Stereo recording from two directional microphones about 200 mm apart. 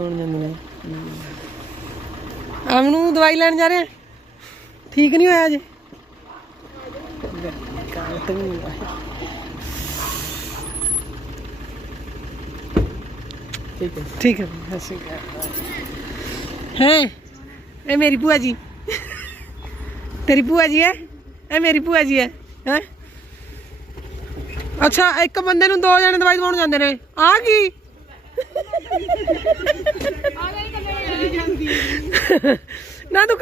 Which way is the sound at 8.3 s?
10° left (ahead or behind).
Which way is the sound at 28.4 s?
15° right (ahead or behind).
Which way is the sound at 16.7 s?
25° left (ahead or behind).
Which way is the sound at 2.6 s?
5° left (ahead or behind).